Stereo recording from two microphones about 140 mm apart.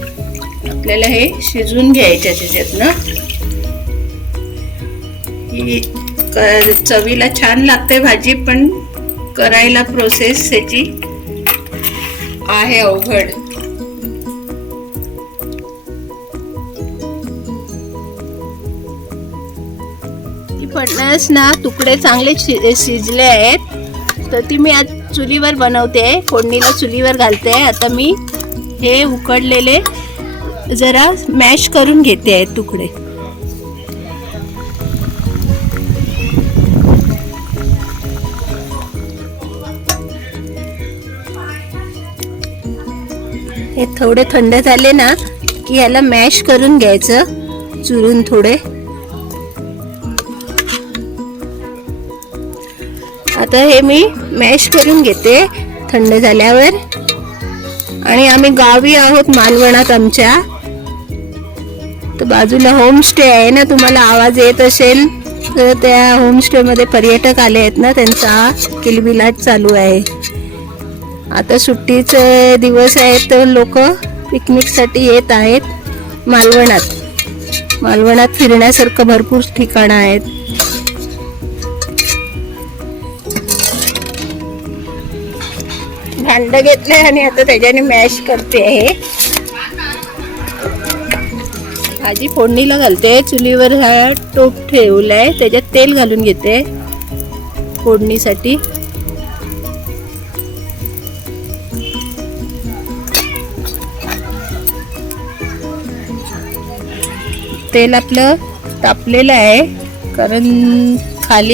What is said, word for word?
आपल्याला हे शिजवून घ्यायचं त्याच्यातनं. ही चवीला छान लागते भाजी, पण करायला प्रोसेस त्याची आहे अवघड. फणस ना तुकडे चांगले शिजले आहेत, तर ती मी आज चुलीवर बनवते, फोडणीला चुलीवर घालते. आता मी हे उकडलेले जरा मॅश करून घेते आहेत तुकडे. हे थोडे थंड झाले ना की याला मॅश करून घ्यायचं, चुरून थोडे. आता हे मी मॅश करून घेते थंड झाल्यावर. आणि आम्ही गावी आहोत मालवणात आमच्या, तर बाजूला होमस्टे आहे ना, तुम्हाला आवाज येत असेल तर त्या होमस्टे मध्ये पर्यटक आले आहेत ना, त्यांचा किलबिलाट चालू आहे. आता सुट्टीचे दिवस आहेत तर लोक पिकनिक साठी येत आहेत मालवणात. मालवणात फिरण्यासारखं भरपूर ठिकाणं आहेत. भांड घेतले आणि आता त्याच्याने मॅश करते आहे. भाजी फोडणीला घालते. चुलीवर हा टोप ठेवलाय, त्याच्यात तेल घालून घेते फोडणीसाठी. तेल आपलं तापलेलं आहे, कारण खाली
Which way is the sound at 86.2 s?
60° left (ahead or behind).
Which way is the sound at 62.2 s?
90° right.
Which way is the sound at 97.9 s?
35° right (ahead or behind).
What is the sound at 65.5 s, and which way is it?
Music, 85° right.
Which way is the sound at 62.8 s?
80° right.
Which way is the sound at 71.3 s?
75° right (ahead or behind).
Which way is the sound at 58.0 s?
65° right (ahead or behind).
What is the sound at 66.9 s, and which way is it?
Cutlery, 75° right (ahead or behind).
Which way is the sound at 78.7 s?
90° right.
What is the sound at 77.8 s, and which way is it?
Speech, 65° right (ahead or behind).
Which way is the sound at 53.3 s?
50° right (ahead or behind).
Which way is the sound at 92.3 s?
35° right (ahead or behind).